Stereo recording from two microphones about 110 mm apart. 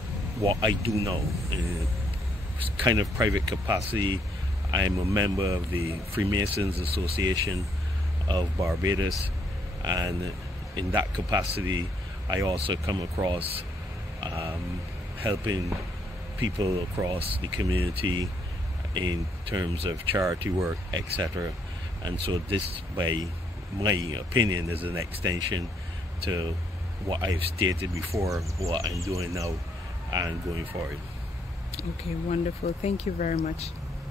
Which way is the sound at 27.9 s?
30° right (ahead or behind).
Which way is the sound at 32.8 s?
70° left (ahead or behind).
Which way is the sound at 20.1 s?
25° right (ahead or behind).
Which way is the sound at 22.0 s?
45° right (ahead or behind).